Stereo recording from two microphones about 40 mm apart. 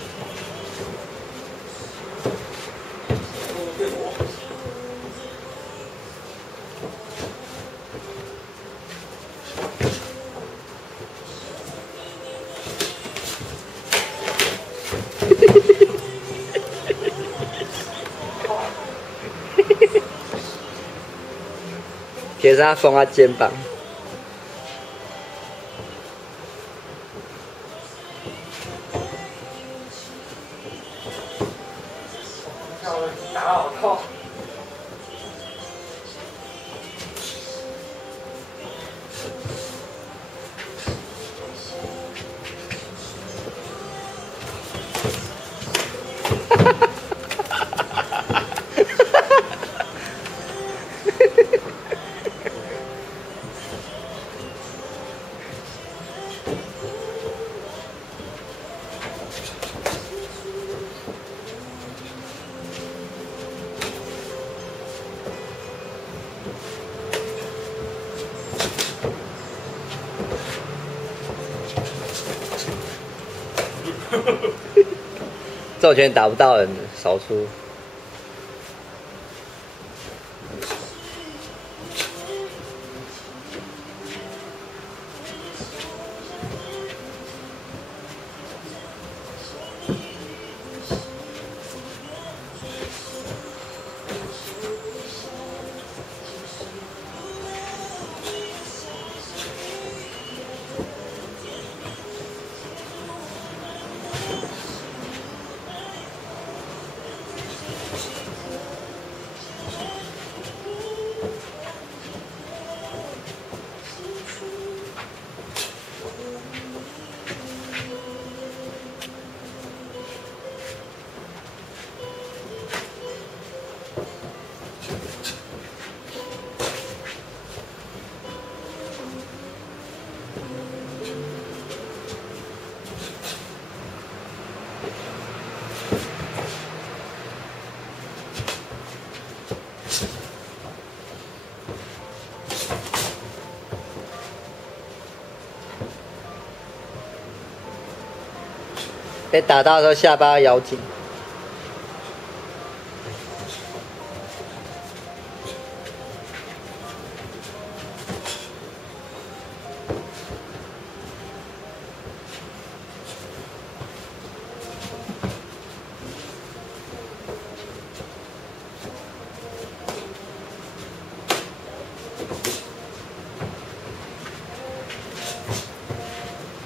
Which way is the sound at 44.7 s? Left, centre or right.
Centre.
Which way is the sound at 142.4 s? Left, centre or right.
Centre.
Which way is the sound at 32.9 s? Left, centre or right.
Centre.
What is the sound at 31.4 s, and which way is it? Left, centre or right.
Music, centre.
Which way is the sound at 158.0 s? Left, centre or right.
Centre.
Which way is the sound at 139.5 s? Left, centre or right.
Centre.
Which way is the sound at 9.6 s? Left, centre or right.
Centre.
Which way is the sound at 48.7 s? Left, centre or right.
Centre.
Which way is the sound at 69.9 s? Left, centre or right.
Centre.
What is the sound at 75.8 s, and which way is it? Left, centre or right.
Speech, centre.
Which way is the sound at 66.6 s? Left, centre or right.
Centre.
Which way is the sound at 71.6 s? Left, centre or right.
Centre.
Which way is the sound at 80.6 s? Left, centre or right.
Centre.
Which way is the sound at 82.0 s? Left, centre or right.
Centre.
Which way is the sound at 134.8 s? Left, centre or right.
Centre.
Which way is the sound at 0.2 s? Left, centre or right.
Centre.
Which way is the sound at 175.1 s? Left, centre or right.
Centre.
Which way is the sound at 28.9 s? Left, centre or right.
Centre.